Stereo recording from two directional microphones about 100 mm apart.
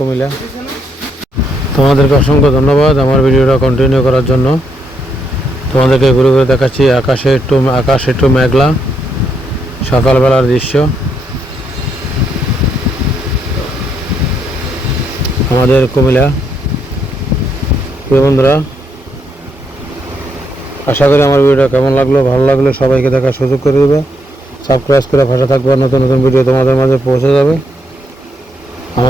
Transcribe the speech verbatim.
মিলা তোমাদেরকে অসংখ্য ধন্যবাদ আমার ভিডিওটা কন্টিনিউ করার জন্য। তোমাদেরকে ঘুরে ঘুরে দেখাচ্ছি আকাশে একটু আকাশ একটু মেঘলা, সকালবেলার দৃশ্য। আমাদের কুমিল্লা প্রিয় বন্ধুরা, আশা করি আমার ভিডিওটা কেমন লাগলো, ভালো লাগলে সবাইকে দেখার সুযোগ করে দেবে, সাবস্ক্রাইব করে পাশে থাকবে, নতুন নতুন ভিডিও তোমাদের মাঝে পৌঁছে যাবে।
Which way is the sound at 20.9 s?
20° left (ahead or behind).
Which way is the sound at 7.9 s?
10° left (ahead or behind).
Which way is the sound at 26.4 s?
20° left (ahead or behind).